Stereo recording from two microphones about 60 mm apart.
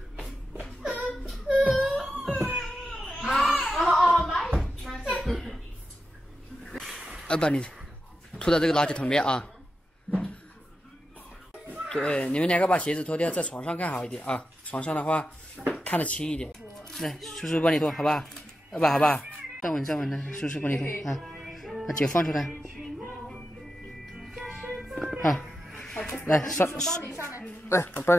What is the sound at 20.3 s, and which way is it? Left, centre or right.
Speech, centre.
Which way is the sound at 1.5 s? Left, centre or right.
Centre.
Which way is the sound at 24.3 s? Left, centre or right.
Centre.